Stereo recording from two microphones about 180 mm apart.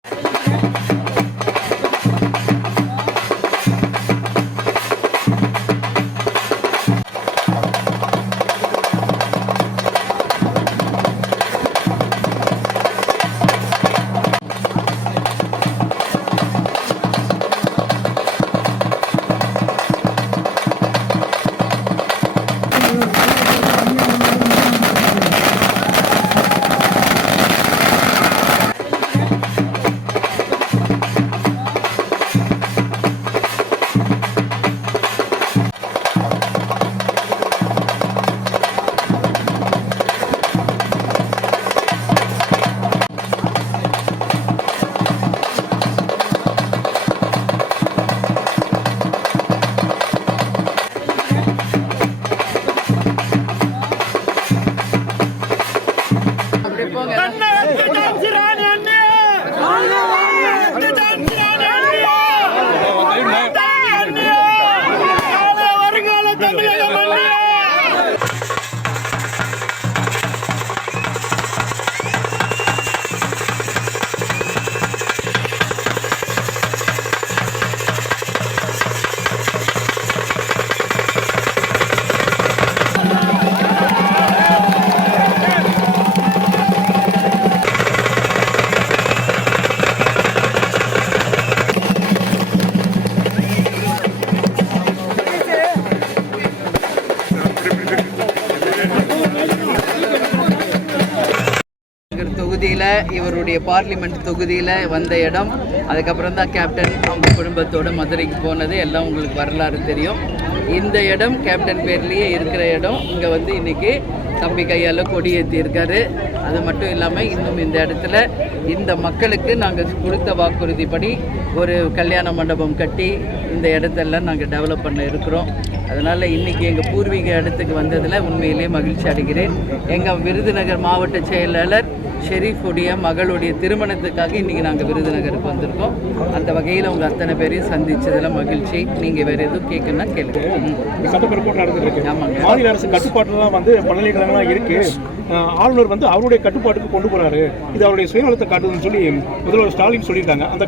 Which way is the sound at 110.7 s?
10° right (ahead or behind).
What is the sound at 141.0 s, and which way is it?
A man's voice, 50° left (ahead or behind).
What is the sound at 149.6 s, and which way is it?
A man's voice, 45° left (ahead or behind).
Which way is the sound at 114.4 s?
10° right (ahead or behind).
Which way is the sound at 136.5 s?
5° right (ahead or behind).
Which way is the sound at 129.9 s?
10° right (ahead or behind).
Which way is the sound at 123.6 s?
10° right (ahead or behind).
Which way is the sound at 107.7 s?
5° right (ahead or behind).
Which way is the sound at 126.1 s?
5° right (ahead or behind).